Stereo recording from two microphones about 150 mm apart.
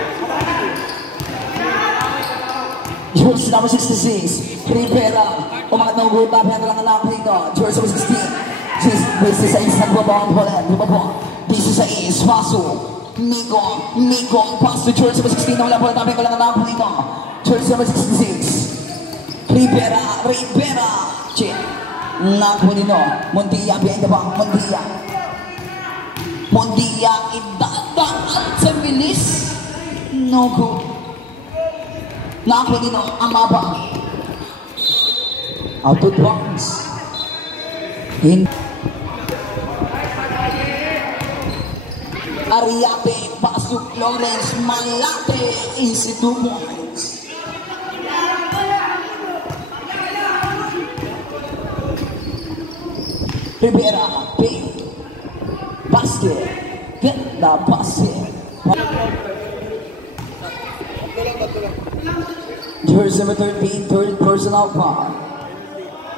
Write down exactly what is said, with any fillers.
George number sixty-six, Rivera, umangat ng buta, pero lang anak rito. George number sixteen, sixty-six, nagbabawang bola, nagbabawang. sixty-six, paso, Nico, Nico, paso, George number sixteen, wala bola, tapi ko lang anak rito. George number sixty-six, Rivera, Rivera, check. Nakunino, Montia, behind the back, Montia. Montia, idadaan sa bilis. No good. Nakunino, Amaba. Out of bounds. In Ariate, pasok Lawrence, Malate, easy two points. Rivera, pink, basket, get the basket. Jersey number thirteen, third personal foul.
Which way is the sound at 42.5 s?
45° left (ahead or behind).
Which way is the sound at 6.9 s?
40° right (ahead or behind).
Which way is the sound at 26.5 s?
40° left (ahead or behind).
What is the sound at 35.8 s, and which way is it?
Speech, 65° right (ahead or behind).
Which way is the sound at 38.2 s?
65° right (ahead or behind).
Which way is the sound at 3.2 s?
45° right (ahead or behind).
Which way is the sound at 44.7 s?
30° left (ahead or behind).